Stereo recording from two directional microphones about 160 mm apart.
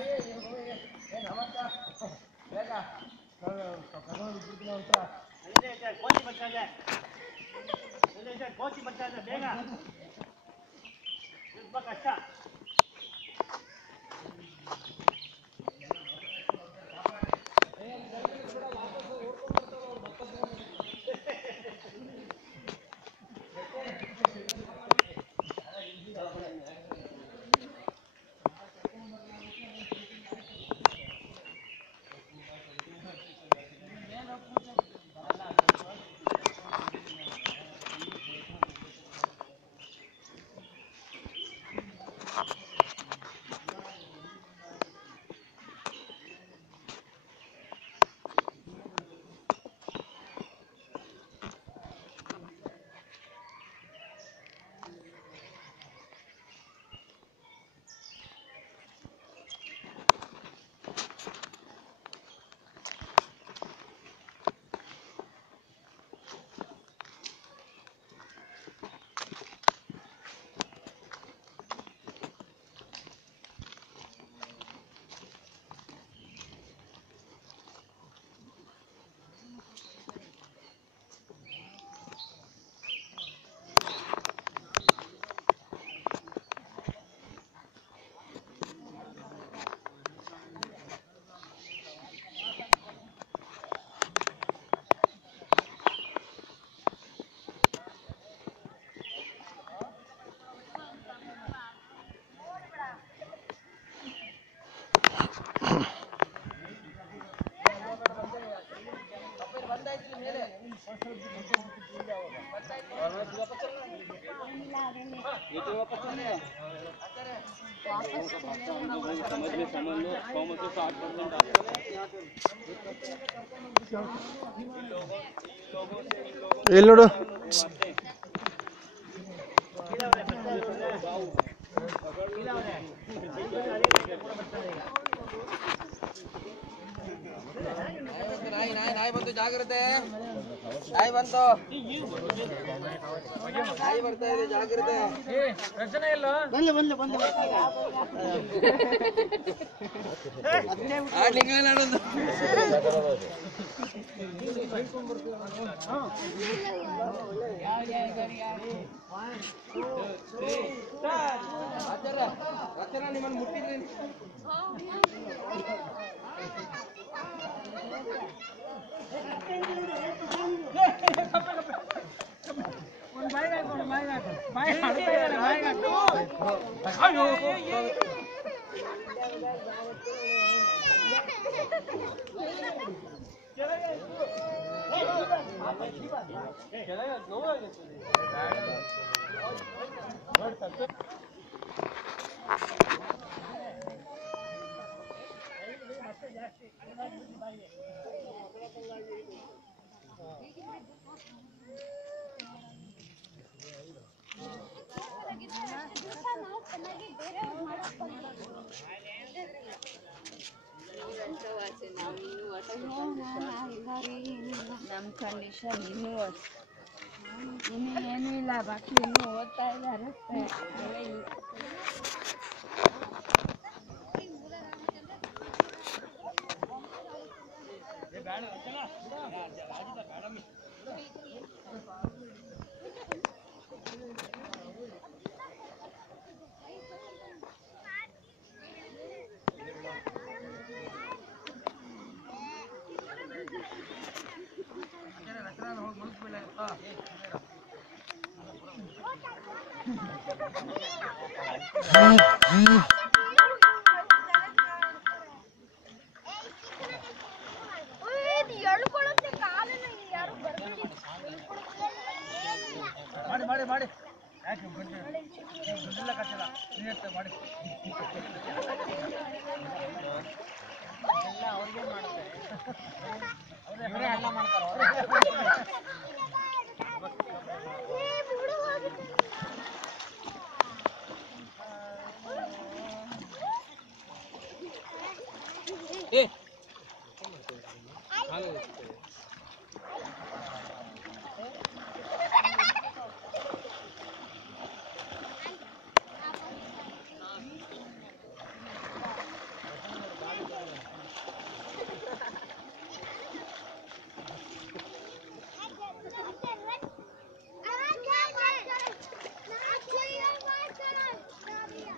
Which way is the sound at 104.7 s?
15° right (ahead or behind).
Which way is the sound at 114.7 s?
35° left (ahead or behind).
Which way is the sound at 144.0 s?
50° left (ahead or behind).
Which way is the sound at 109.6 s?
20° left (ahead or behind).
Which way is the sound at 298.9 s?
15° right (ahead or behind).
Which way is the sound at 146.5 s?
50° left (ahead or behind).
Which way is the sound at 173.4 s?
5° left (ahead or behind).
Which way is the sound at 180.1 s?
40° left (ahead or behind).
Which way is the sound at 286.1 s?
30° left (ahead or behind).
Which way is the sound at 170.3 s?
35° right (ahead or behind).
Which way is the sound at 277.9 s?
10° left (ahead or behind).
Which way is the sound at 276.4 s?
45° right (ahead or behind).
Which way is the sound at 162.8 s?
45° left (ahead or behind).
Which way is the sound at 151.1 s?
60° right (ahead or behind).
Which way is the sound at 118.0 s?
35° left (ahead or behind).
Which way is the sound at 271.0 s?
30° left (ahead or behind).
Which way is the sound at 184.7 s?
25° left (ahead or behind).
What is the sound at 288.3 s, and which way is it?
Speech, 40° left (ahead or behind).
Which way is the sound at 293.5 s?
25° right (ahead or behind).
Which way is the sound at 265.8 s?
10° left (ahead or behind).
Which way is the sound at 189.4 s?
20° left (ahead or behind).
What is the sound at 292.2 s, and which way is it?
Fowl, 50° left (ahead or behind).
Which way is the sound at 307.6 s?
55° right (ahead or behind).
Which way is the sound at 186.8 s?
25° left (ahead or behind).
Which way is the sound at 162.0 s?
30° left (ahead or behind).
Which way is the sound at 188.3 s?
20° left (ahead or behind).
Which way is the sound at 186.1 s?
25° left (ahead or behind).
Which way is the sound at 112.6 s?
20° left (ahead or behind).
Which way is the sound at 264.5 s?
20° right (ahead or behind).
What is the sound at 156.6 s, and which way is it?
Speech, 55° right (ahead or behind).